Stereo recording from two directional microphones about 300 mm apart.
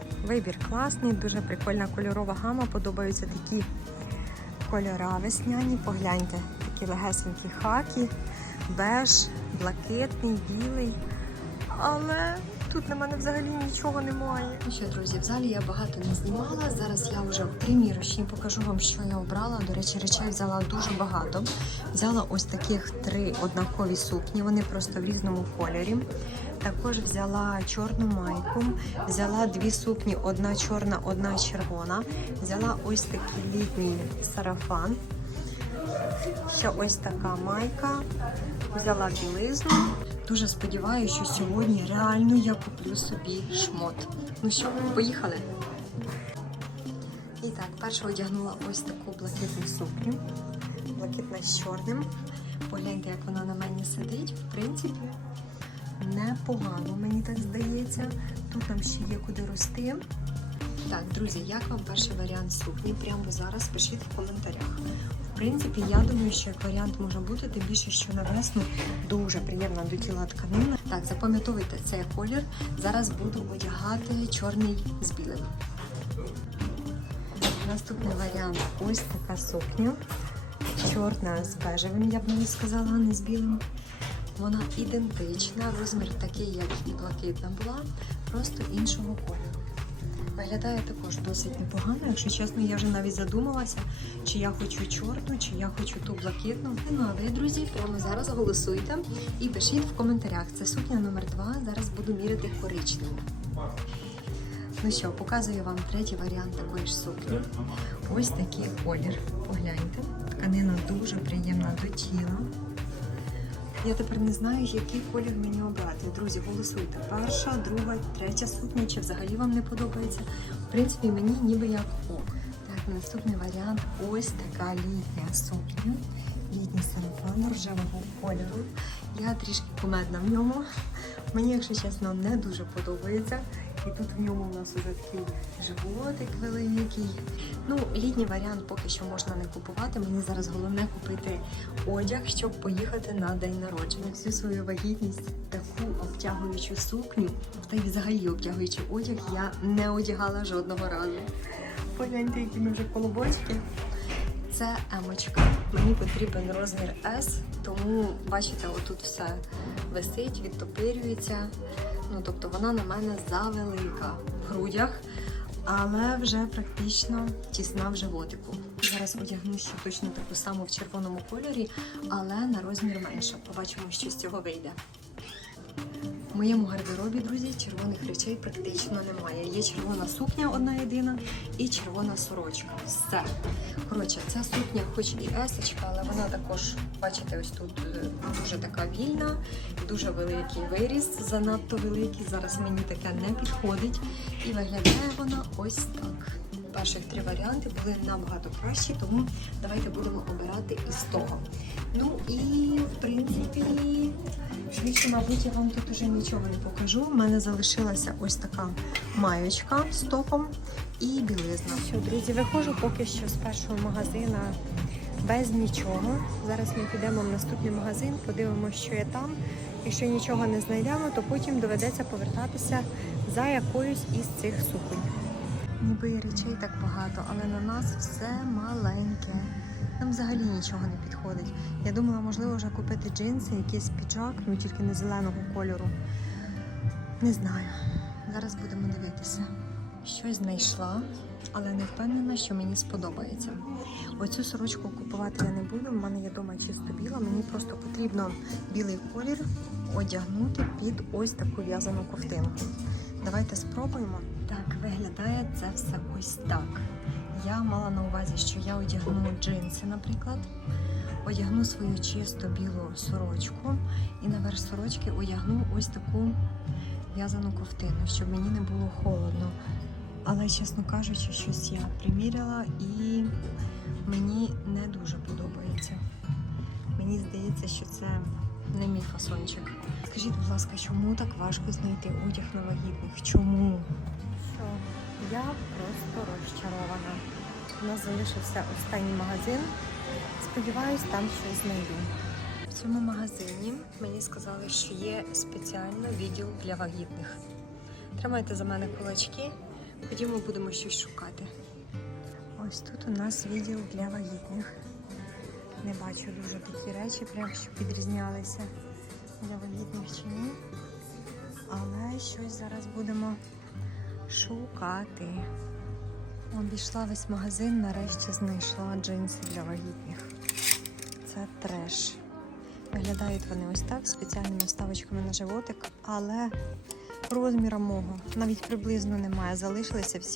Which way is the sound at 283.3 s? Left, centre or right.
Left.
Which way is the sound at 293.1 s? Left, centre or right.
Centre.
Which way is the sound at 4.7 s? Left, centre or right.
Centre.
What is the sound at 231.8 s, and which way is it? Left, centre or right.
Speech, centre.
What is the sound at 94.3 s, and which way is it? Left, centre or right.
Speech, left.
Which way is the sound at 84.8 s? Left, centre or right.
Centre.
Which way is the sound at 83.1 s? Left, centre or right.
Left.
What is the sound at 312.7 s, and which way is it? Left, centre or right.
Speech, centre.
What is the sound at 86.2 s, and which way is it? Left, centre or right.
A woman's voice, centre.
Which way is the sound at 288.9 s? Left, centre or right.
Centre.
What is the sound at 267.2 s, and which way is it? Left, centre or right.
Speech, centre.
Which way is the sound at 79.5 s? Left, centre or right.
Centre.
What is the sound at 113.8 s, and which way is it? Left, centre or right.
A woman's voice, centre.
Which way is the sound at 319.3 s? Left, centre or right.
Centre.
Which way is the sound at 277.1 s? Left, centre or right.
Left.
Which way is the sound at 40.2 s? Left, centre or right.
Centre.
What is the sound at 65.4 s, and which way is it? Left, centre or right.
A woman's voice, centre.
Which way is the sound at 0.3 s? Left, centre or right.
Centre.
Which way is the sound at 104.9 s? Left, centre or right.
Centre.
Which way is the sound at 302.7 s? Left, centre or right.
Centre.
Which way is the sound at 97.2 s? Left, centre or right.
Centre.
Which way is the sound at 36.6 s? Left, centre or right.
Centre.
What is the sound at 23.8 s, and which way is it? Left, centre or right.
A woman's voice, centre.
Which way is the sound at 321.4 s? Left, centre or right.
Centre.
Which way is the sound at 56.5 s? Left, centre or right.
Centre.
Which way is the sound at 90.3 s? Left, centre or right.
Centre.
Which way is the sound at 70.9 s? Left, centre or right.
Centre.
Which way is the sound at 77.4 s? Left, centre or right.
Centre.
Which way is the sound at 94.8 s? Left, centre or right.
Left.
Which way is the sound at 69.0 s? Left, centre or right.
Centre.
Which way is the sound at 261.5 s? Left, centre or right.
Centre.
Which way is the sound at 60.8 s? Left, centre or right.
Centre.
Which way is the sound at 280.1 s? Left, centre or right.
Left.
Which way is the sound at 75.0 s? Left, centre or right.
Centre.